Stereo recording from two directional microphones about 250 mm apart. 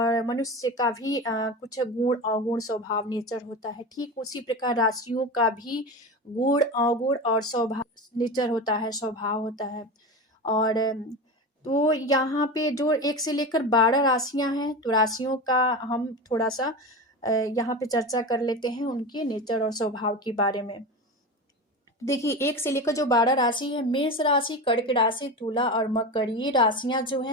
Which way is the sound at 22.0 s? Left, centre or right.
Centre.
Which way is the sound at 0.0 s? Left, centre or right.
Centre.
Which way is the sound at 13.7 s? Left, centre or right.
Centre.